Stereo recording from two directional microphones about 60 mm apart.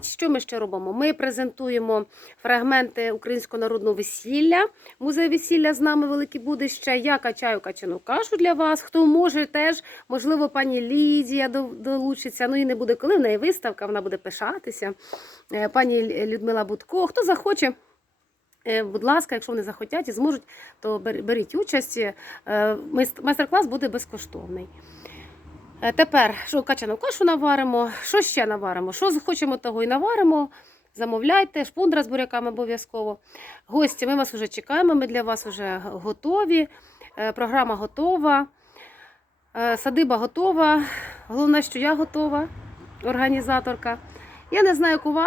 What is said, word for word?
Що ми ще робимо? Ми презентуємо фрагменти українського народного весілля. Музей весілля з нами великий буде ще. Я качаю качану кашу для вас. Хто може теж, можливо, пані Лідія долучиться. Ну і не буде коли, в неї виставка, вона буде пишатися. Пані Людмила Будко. Хто захоче, будь ласка, якщо вони захотять і зможуть, то беріть участь. Майстер-клас буде безкоштовний. Тепер, що качану кашу наваримо, що ще наваримо, що хочемо, того і наваримо, замовляйте, шпундра з буряками обов'язково. Гості, ми вас вже чекаємо, ми для вас вже готові, програма готова, садиба готова, головне, що я готова, організаторка. Я не знаю, як у вас.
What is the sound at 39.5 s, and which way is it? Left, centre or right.
A woman's voice, left.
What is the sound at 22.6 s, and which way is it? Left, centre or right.
A woman's voice, left.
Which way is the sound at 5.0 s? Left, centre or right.
Left.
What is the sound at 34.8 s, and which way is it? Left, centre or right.
Speech, left.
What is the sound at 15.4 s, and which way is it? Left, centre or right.
Speech, left.